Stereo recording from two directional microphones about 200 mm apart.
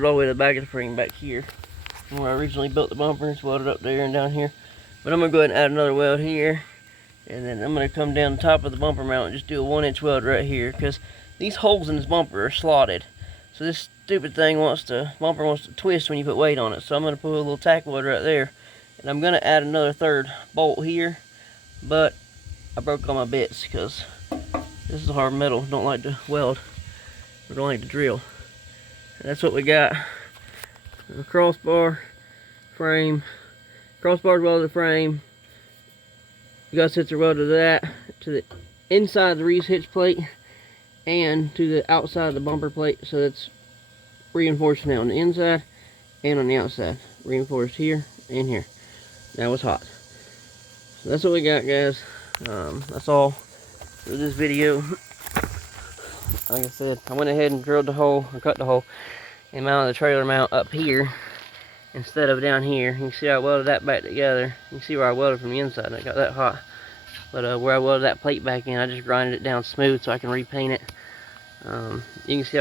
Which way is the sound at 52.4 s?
Centre (ahead or behind).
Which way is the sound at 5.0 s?
Centre (ahead or behind).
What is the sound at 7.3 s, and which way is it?
Speech, 10° right (ahead or behind).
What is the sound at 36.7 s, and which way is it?
Speech, 20° left (ahead or behind).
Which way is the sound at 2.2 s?
20° right (ahead or behind).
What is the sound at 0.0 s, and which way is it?
Speech, 10° left (ahead or behind).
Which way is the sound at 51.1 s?
20° left (ahead or behind).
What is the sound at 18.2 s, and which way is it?
Speech, 5° right (ahead or behind).